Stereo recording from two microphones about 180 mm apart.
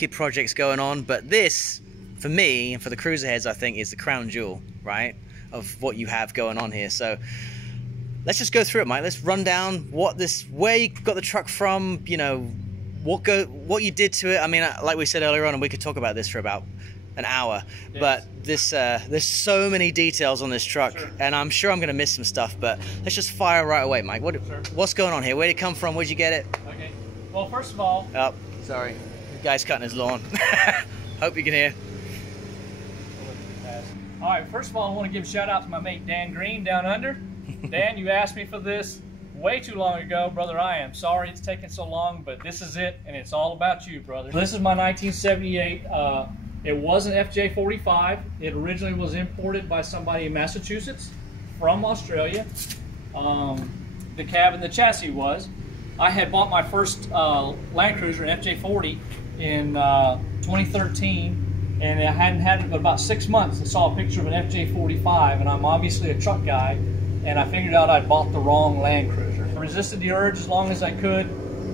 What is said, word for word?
projects going on, but this, for me and for the Cruiserheads, I think is the crown jewel, right, of what you have going on here. So let's just go through it, Mike. Let's run down what this, where you got the truck from, you know, what go, what you did to it. I mean, like we said earlier on, and we could talk about this for about an hour, yes. but this uh, there's so many details on this truck, sure. and I'm sure I'm going to miss some stuff. But let's just fire right away, Mike. What sure. what's going on here? Where did it come from? Where'd you get it? Okay. Well, first of all, oh, sorry, the guy's cutting his lawn. Hope you can hear. All right. First of all, I want to give a shout out to my mate Dan Green down under. Dan, you asked me for this way too long ago, brother. I am sorry it's taken so long, but this is it, and it's all about you, brother. This is my nineteen seventy-eight. Uh, It was an F J forty-five. It originally was imported by somebody in Massachusetts from Australia. Um, the cab and the chassis was. I had bought my first uh, Land Cruiser, an F J forty, in uh, twenty thirteen, and I hadn't had it but about six months. I saw a picture of an F J forty-five, and I'm obviously a truck guy, and I figured out I'd bought the wrong Land Cruiser. I resisted the urge as long as I could.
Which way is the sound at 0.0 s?
10° left (ahead or behind).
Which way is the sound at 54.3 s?
25° right (ahead or behind).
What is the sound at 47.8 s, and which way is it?
Speech, 65° right (ahead or behind).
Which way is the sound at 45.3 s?
40° right (ahead or behind).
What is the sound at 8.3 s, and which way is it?
Speech, 20° left (ahead or behind).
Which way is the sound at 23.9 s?
20° left (ahead or behind).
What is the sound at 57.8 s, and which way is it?
Speech, 25° right (ahead or behind).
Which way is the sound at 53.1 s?
40° right (ahead or behind).